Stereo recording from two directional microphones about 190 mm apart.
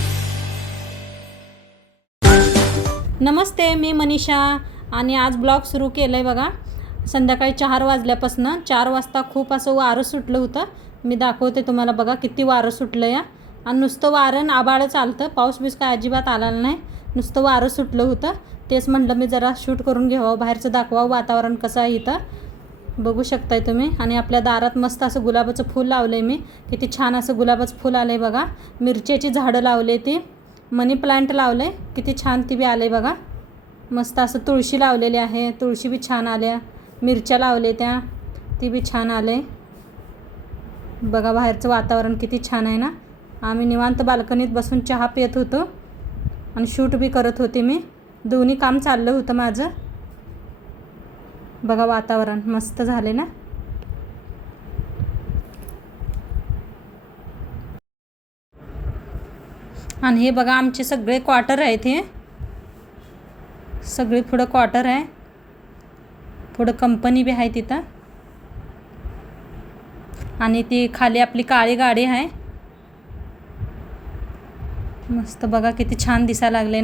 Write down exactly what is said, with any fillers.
नमस्ते, मी मनीषा आणि आज ब्लॉग सुरू केलं आहे बघा. संध्याकाळी चार वाजल्यापासून चार वाजता खूप असं वारं सुटलं होतं. मी दाखवते तुम्हाला बघा किती वारं सुटलं या. आणि नुसतं वारं आभाळ चालतं, पाऊस बीस काय अजिबात आला नाही, नुसतं वारं सुटलं होतं. तेच म्हटलं मी जरा शूट करून घ्यावं, बाहेरचं दाखवावं वातावरण कसं आहे इथं. बघू शकताय तुम्ही. आणि आपल्या दारात मस्त असं गुलाबाचं फूल लावलं आहे मी. किती छान असं गुलाबाचं फूल आलं आहे बघा. मिरच्याची झाडं लावले, ती मनी प्लांट लावलं आहे, किती छान ती बी आले बघा. मस्त असं तुळशी लावलेली आहे, तुळशी बी छान आल्या. मिरच्या लावले त्या, ती बी छान आले बघा. बाहेरचं वातावरण किती छान आहे ना. आम्ही निवांत बाल्कनीत बसून चहा पित होतो आणि शूट बी करत होते मी. दोन्ही काम चाललं होतं माझं. बघा वातावरण मस्त झाले ना. आणि हे बघा आमचे सगळे क्वार्टर आहेत, हे सगळे पुढं क्वार्टर आहे, पुढं कंपनी बी आहे तिथं. आणि ती खाली आपली काळी गाडी आहे. मस्त बघा किती छान दिसायला लागले.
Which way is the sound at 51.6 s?
15° right (ahead or behind).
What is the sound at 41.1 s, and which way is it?
A woman's voice, 15° right (ahead or behind).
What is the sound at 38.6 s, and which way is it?
A woman's voice, 15° right (ahead or behind).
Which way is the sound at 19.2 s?
20° right (ahead or behind).